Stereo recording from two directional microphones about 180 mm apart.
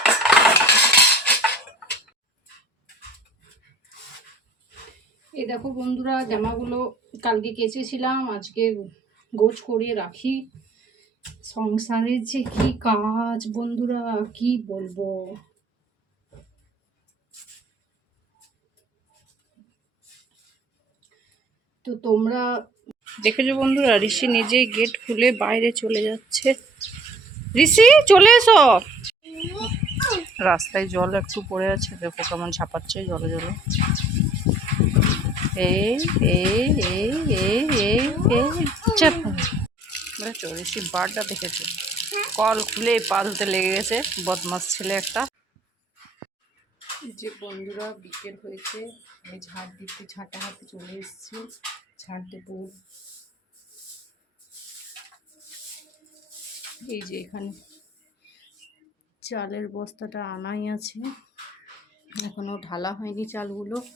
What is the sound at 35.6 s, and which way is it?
Speech, 5° left (ahead or behind).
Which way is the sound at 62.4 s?
35° left (ahead or behind).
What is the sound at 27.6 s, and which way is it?
Speech, 5° left (ahead or behind).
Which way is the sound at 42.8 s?
Centre (ahead or behind).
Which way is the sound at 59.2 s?
70° left (ahead or behind).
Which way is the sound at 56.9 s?
55° left (ahead or behind).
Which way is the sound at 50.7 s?
20° left (ahead or behind).